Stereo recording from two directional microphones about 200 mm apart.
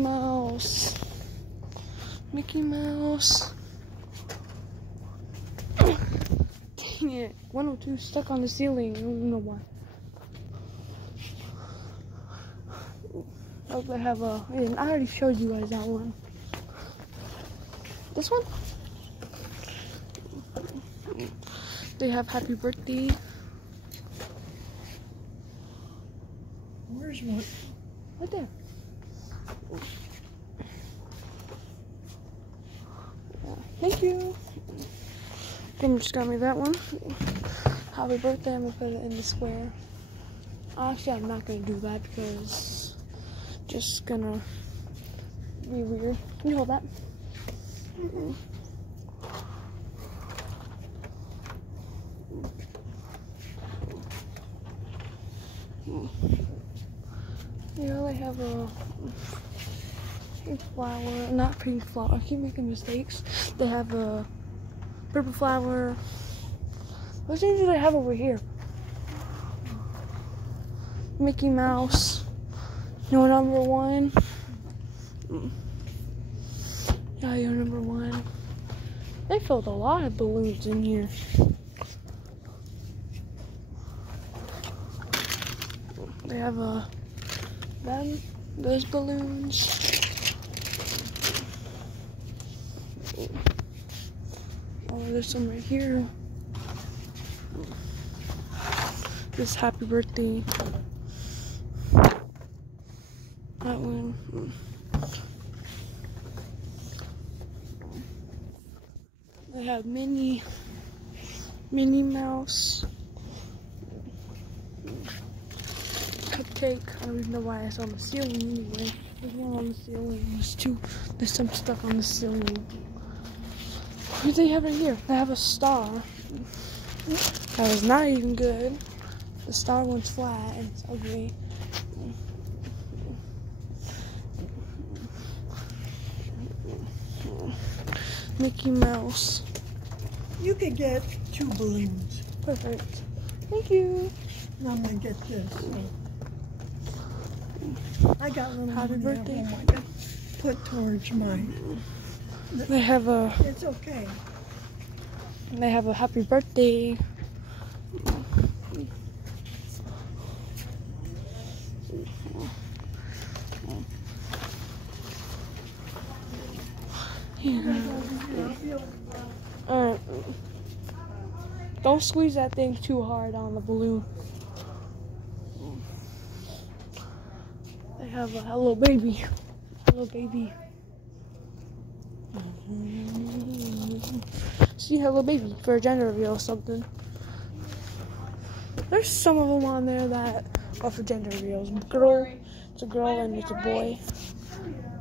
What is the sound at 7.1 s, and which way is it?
Speech, 10° right (ahead or behind).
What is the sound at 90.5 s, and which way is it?
Crushing, 20° right (ahead or behind).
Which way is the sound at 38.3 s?
25° right (ahead or behind).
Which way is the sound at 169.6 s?
25° right (ahead or behind).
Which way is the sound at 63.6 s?
20° right (ahead or behind).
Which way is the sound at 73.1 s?
15° right (ahead or behind).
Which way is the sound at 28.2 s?
20° right (ahead or behind).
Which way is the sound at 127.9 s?
20° right (ahead or behind).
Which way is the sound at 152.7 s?
25° right (ahead or behind).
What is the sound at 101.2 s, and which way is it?
Snort, 40° right (ahead or behind).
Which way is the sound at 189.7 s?
20° right (ahead or behind).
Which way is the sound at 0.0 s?
30° right (ahead or behind).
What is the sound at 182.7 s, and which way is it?
A woman's voice, 30° right (ahead or behind).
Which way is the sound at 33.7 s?
40° right (ahead or behind).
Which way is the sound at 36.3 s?
15° right (ahead or behind).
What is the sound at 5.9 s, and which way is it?
Walk, 45° right (ahead or behind).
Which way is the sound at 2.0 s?
25° right (ahead or behind).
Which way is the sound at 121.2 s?
65° right (ahead or behind).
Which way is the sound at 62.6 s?
40° right (ahead or behind).